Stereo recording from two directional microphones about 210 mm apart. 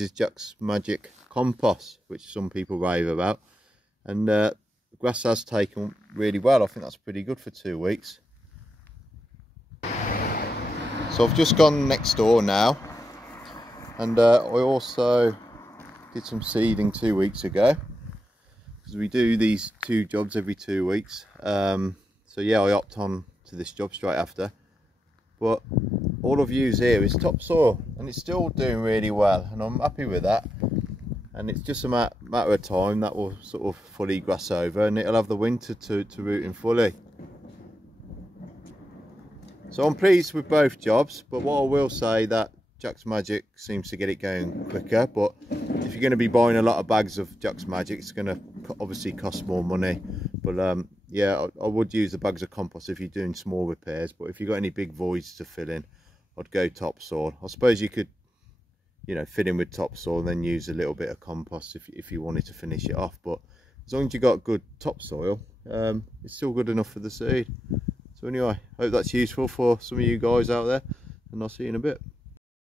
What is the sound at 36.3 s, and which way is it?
Speech, 5° right (ahead or behind).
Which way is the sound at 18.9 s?
5° right (ahead or behind).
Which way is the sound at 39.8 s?
Centre (ahead or behind).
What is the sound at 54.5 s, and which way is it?
Speech, 5° right (ahead or behind).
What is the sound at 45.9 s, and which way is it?
Speech, 5° right (ahead or behind).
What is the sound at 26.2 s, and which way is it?
Speech, centre (ahead or behind).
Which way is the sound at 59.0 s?
Centre (ahead or behind).